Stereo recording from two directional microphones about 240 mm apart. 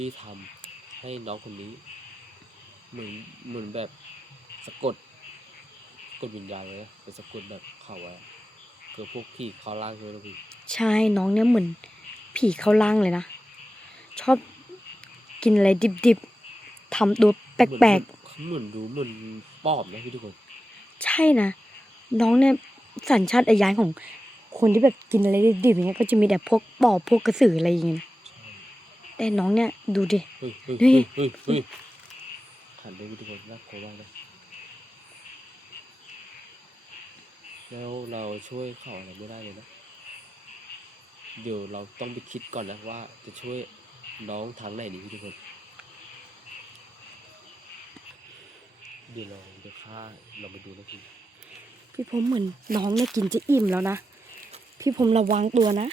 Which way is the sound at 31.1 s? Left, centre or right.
Right.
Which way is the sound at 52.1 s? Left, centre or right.
Centre.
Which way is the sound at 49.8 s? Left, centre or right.
Right.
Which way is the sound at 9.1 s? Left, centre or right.
Right.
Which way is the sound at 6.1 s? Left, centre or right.
Right.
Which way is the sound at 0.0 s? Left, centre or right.
Right.